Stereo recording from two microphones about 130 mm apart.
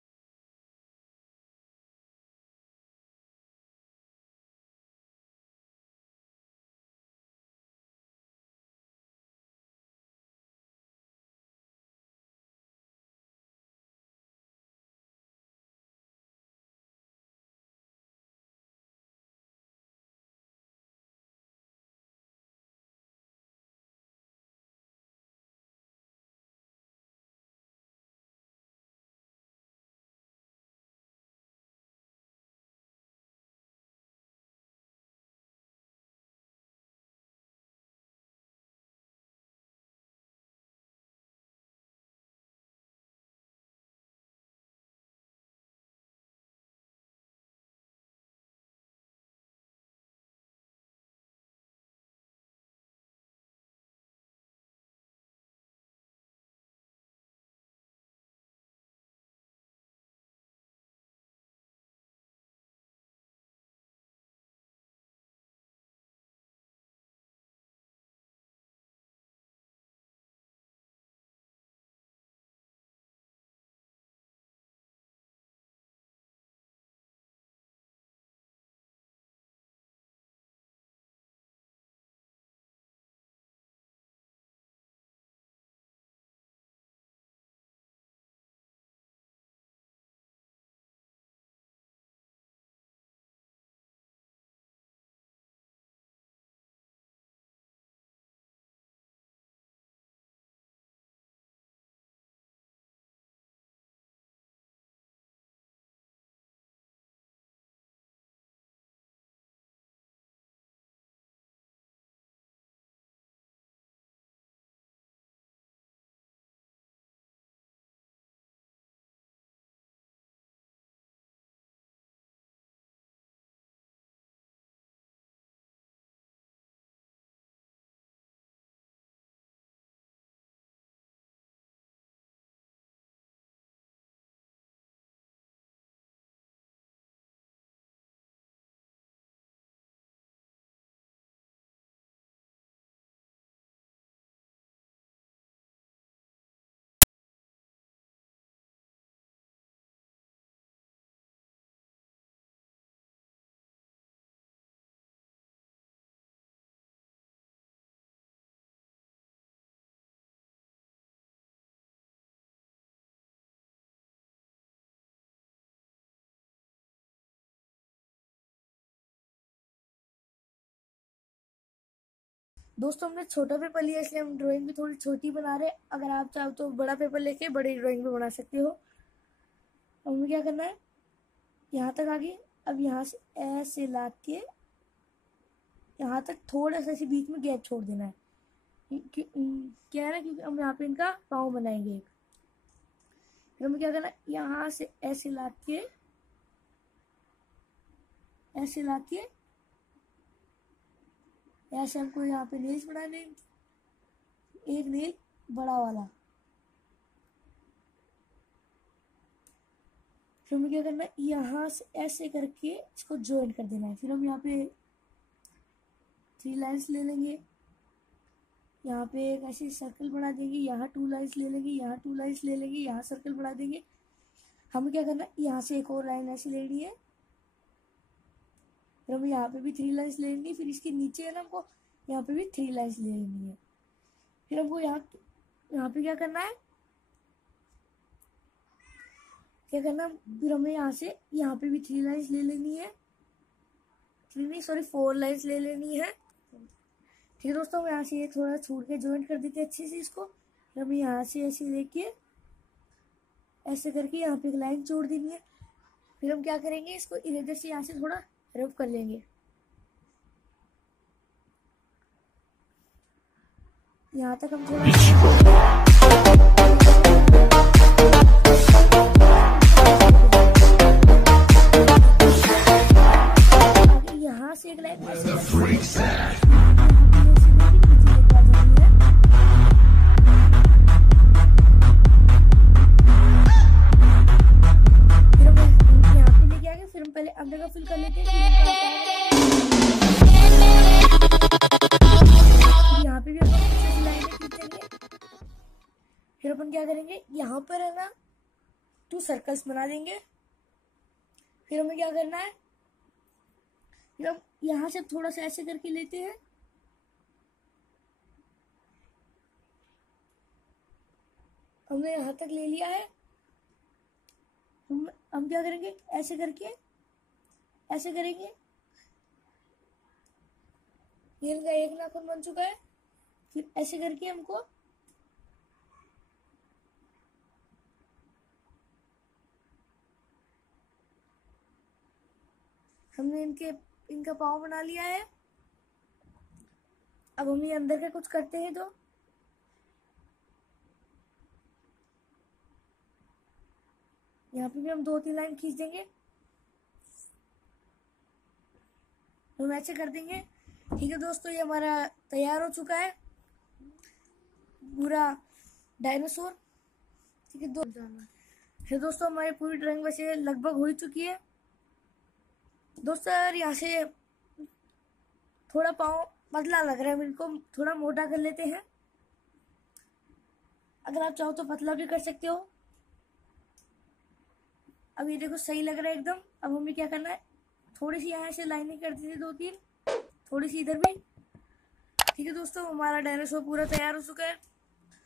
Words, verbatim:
दोस्तों हमने छोटा पेपर लिया इसलिए हम ड्राइंग भी थोड़ी छोटी बना रहे हैं। अगर आप चाहो तो बड़ा पेपर लेके बड़ी ड्राइंग भी बना सकते हो। अब हमें क्या करना है, यहाँ तक आ गए। अब यहाँ से ऐसे ला के यहाँ तक थोड़ा सा ऐसे बीच में गैप छोड़ देना है। क्या है ना, क्योंकि हम यहाँ पे इनका पाँव बनाएंगे एक। फिर हमें क्या करना है, यहाँ से ऐसे ला के ऐसे ला के ऐसे हमको यहाँ पे नेल्स बनाने। एक रील बड़ा वाला। फिर हमें क्या करना है, यहाँ से ऐसे करके इसको ज्वाइन कर देना है। फिर हम यहाँ पे थ्री लाइन्स ले लेंगे, यहाँ पे एक ऐसे सर्कल बना देंगे, यहाँ टू लाइन्स ले लेंगे, यहाँ टू लाइन्स ले लेंगे, यहाँ सर्कल बना देंगे। हमें क्या करना है, यहाँ से एक और लाइन ऐसी लेनी है। फिर हम यहाँ पे भी थ्री लाइन्स ले लेंगे। फिर इसके नीचे है ना हमको यहाँ पे भी थ्री लाइन्स ले लेनी है। फिर हमको यहाँ यहाँ पे क्या करना है, क्या करना है, फिर हमें यहाँ से यहाँ पे भी थ्री लाइन्स ले लेनी है, थ्री नहीं सॉरी फोर लाइन्स ले लेनी है। ठीक है दोस्तों, हम यहाँ से ये थोड़ा छोड़ के ज्वाइन कर देते हैं अच्छे से इसको। फिर हमें यहाँ से ऐसे लेके ऐसे करके यहाँ पे एक लाइन जोड़ देनी है। फिर हम क्या करेंगे, इसको इधर से यहाँ से थोड़ा रब कर लेंगे। यहाँ तक हम थोड़ा यहाँ से एक लाइन अंदर का फिल कर लेते हैं। यहाँ पे भी अपन लाइनें खींचेंगे। फिर अपन क्या करेंगे, यहाँ पर है ना टू सर्कल्स बना देंगे। फिर हमें क्या करना है, फिर हम यहाँ से थोड़ा सा ऐसे करके लेते हैं, हमने यहाँ तक ले लिया है। हम हम क्या करेंगे, ऐसे करके ऐसे करेंगे। ये इनका एक नाखून बन चुका है। फिर ऐसे करके हमको हमने इनके इनका पाँव बना लिया है। अब हम ये अंदर का कुछ करते हैं। तो यहाँ पे भी हम दो तीन लाइन खींच देंगे, हम ऐसे कर देंगे। ठीक है दोस्तों, ये हमारा तैयार हो चुका है पूरा डायनासोर। ठीक है दो फिर दोस्तों, हमारी पूरी ड्राइंग वैसे लगभग हो ही चुकी है दोस्तों। यार यहाँ से थोड़ा पाँव पतला लग रहा है, इनको थोड़ा मोटा कर लेते हैं। अगर आप चाहो तो पतला भी कर सकते हो। अब ये देखो सही लग रहा है एकदम। अब हमें क्या करना है, थोड़ी सी यहाँ से लाइनिंग कर दी थी दो तीन, थोड़ी सी इधर भी। ठीक है दोस्तों, हमारा डायनासोर पूरा तैयार हो चुका है।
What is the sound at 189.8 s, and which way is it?
A woman's voice, 10° right (ahead or behind).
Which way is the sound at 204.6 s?
30° right (ahead or behind).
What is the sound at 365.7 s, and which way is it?
A woman's voice, 25° right (ahead or behind).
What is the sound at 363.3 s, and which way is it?
A woman's voice, 20° right (ahead or behind).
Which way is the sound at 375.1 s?
20° right (ahead or behind).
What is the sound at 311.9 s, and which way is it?
A woman's voice, 90° right.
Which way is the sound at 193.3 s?
20° right (ahead or behind).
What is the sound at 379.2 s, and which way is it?
A woman's voice, 25° right (ahead or behind).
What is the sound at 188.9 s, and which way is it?
Speech, 45° right (ahead or behind).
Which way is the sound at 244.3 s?
25° right (ahead or behind).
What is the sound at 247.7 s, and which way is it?
Speech, 25° right (ahead or behind).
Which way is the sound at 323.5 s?
50° right (ahead or behind).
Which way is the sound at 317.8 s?
25° right (ahead or behind).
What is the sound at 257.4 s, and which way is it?
Music, centre (ahead or behind).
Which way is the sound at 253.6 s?
25° right (ahead or behind).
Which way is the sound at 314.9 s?
10° right (ahead or behind).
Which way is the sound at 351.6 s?
5° right (ahead or behind).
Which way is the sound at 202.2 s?
30° right (ahead or behind).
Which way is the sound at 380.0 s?
Centre (ahead or behind).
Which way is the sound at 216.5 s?
25° right (ahead or behind).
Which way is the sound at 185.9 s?
20° right (ahead or behind).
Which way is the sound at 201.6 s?
45° right (ahead or behind).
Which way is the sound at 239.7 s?
25° right (ahead or behind).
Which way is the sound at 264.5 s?
Centre (ahead or behind).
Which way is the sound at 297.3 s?
35° right (ahead or behind).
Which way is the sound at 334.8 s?
15° right (ahead or behind).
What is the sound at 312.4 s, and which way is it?
Speech, 60° right (ahead or behind).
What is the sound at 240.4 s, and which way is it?
A woman's voice, 15° right (ahead or behind).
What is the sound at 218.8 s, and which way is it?
A woman's voice, 40° right (ahead or behind).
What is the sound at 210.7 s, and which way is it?
Speech, 50° right (ahead or behind).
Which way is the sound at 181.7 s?
30° right (ahead or behind).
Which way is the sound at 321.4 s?
65° right (ahead or behind).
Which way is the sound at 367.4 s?
20° right (ahead or behind).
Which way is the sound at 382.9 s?
5° right (ahead or behind).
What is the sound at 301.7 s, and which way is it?
A woman's voice, 25° right (ahead or behind).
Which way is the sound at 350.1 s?
20° right (ahead or behind).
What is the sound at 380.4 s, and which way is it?
A woman's voice, 20° right (ahead or behind).